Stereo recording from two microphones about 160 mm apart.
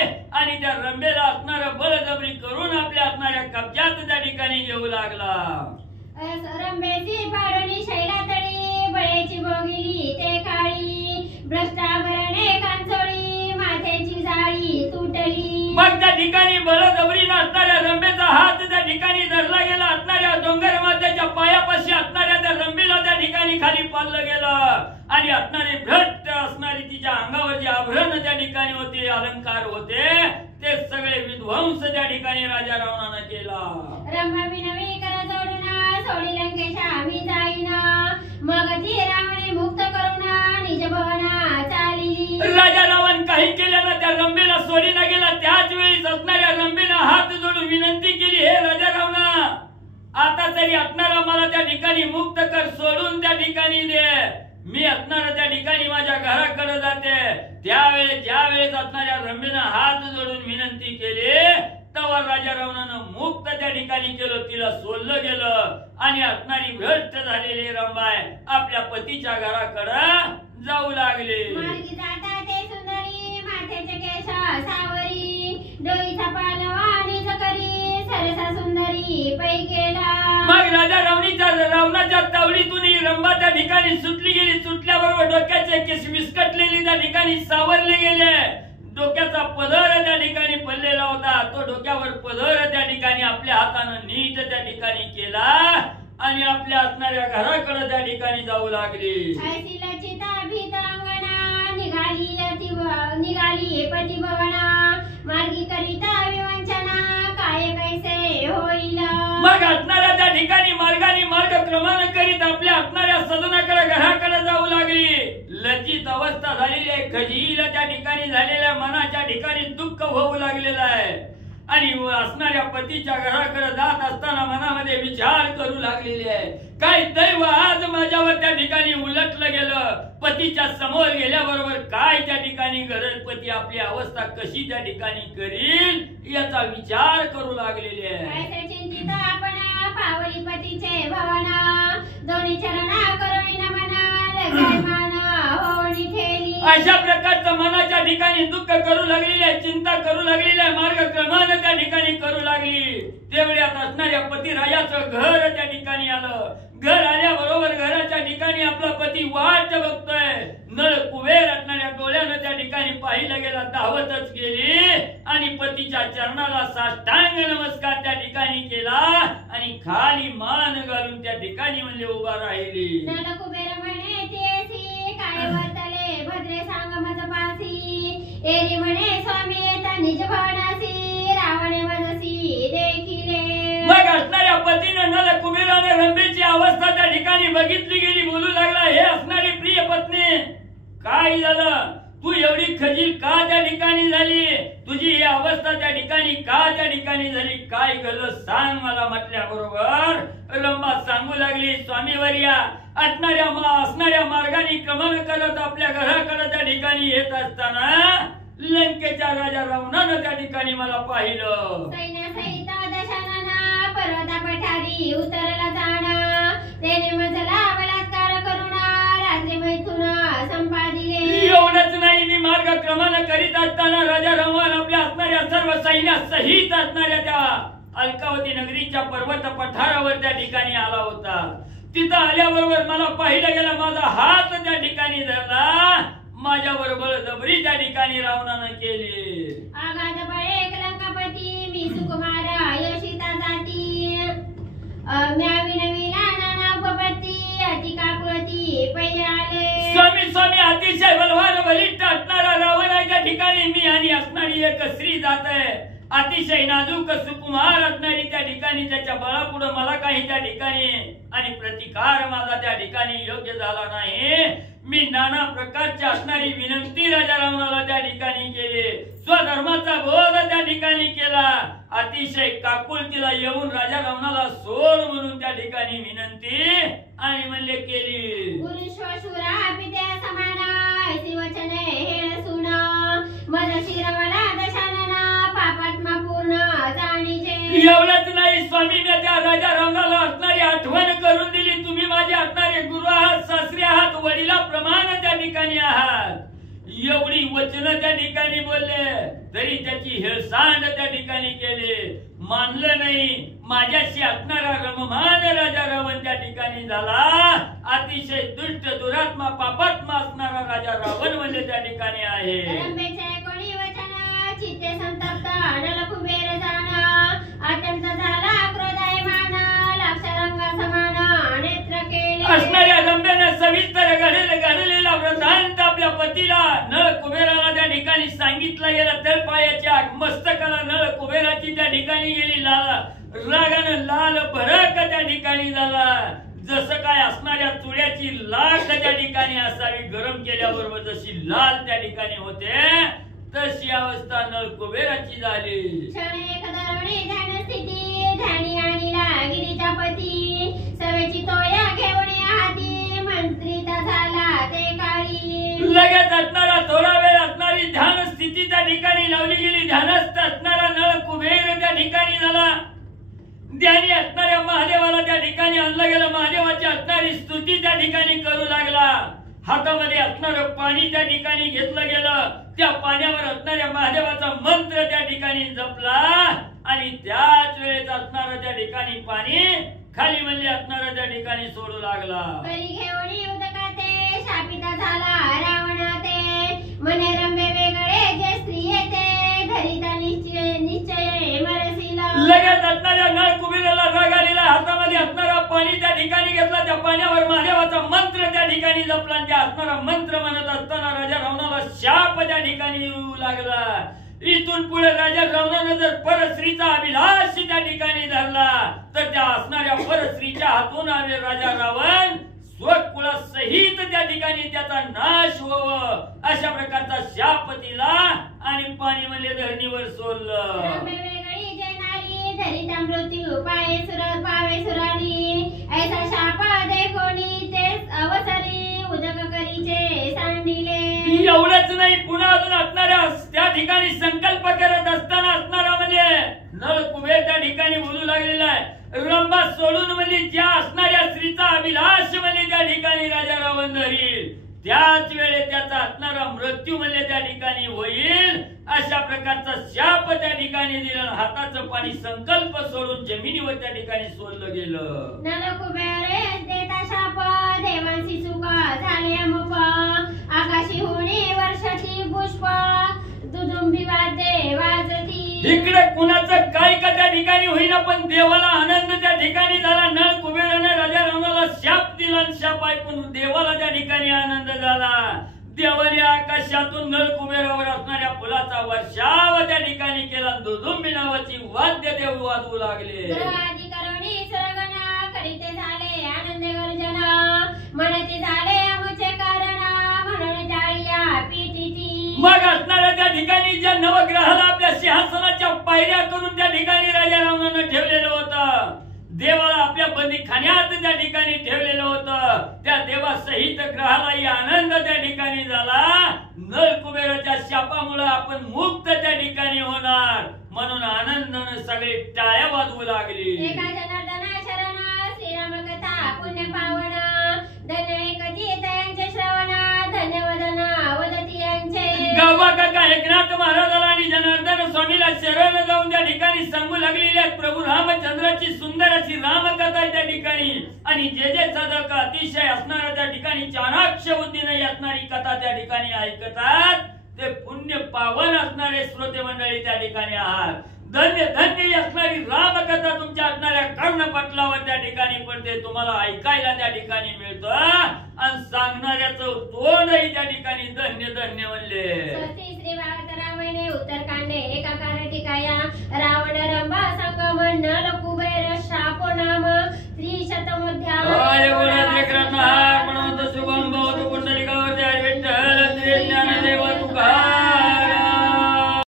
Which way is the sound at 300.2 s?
10° right (ahead or behind).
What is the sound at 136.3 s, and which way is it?
A man's voice, 10° right (ahead or behind).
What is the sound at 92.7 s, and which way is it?
Speech, 10° right (ahead or behind).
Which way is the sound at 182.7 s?
15° left (ahead or behind).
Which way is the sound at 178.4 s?
15° left (ahead or behind).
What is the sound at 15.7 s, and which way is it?
Speech, 10° right (ahead or behind).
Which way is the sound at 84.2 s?
10° right (ahead or behind).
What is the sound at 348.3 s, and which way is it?
Child singing, 15° left (ahead or behind).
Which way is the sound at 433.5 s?
10° right (ahead or behind).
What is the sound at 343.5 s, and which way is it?
Speech, 10° right (ahead or behind).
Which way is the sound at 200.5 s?
10° right (ahead or behind).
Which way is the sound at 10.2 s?
20° left (ahead or behind).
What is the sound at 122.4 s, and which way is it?
A man's voice, 10° right (ahead or behind).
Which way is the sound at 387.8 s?
15° left (ahead or behind).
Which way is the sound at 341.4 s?
10° right (ahead or behind).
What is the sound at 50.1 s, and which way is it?
A man's voice, 10° right (ahead or behind).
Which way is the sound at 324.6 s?
10° right (ahead or behind).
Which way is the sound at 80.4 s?
10° right (ahead or behind).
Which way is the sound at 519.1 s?
15° left (ahead or behind).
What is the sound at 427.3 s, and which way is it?
Child singing, 15° left (ahead or behind).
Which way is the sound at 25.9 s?
10° right (ahead or behind).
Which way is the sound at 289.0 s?
10° right (ahead or behind).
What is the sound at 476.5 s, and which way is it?
A man's voice, 10° right (ahead or behind).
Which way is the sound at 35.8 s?
15° left (ahead or behind).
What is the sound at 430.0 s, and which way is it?
Child singing, 15° left (ahead or behind).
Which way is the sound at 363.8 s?
10° right (ahead or behind).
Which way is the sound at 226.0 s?
10° right (ahead or behind).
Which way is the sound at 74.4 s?
15° left (ahead or behind).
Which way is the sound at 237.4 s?
10° right (ahead or behind).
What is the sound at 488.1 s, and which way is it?
Child singing, 20° left (ahead or behind).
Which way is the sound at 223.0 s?
10° right (ahead or behind).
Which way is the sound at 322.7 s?
10° right (ahead or behind).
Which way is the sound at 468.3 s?
10° right (ahead or behind).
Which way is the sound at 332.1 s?
10° right (ahead or behind).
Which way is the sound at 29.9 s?
10° right (ahead or behind).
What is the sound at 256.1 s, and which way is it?
Speech, 10° right (ahead or behind).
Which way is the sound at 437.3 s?
10° right (ahead or behind).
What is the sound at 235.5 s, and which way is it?
Speech, 10° right (ahead or behind).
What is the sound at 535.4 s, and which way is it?
A man's voice, 15° right (ahead or behind).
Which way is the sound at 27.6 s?
10° right (ahead or behind).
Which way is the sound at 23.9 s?
10° right (ahead or behind).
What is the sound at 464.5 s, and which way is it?
Child singing, 15° left (ahead or behind).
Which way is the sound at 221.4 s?
10° right (ahead or behind).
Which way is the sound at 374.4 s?
10° right (ahead or behind).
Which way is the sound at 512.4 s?
15° right (ahead or behind).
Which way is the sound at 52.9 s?
10° right (ahead or behind).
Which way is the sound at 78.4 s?
15° left (ahead or behind).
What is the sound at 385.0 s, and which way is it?
Speech, 15° left (ahead or behind).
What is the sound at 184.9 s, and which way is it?
Speech, 10° right (ahead or behind).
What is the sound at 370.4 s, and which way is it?
A man's voice, 10° right (ahead or behind).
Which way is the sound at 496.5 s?
10° right (ahead or behind).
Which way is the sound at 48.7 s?
10° right (ahead or behind).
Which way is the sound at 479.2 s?
10° right (ahead or behind).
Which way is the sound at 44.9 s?
10° right (ahead or behind).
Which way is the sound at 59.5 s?
10° right (ahead or behind).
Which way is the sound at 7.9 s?
20° left (ahead or behind).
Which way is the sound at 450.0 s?
10° right (ahead or behind).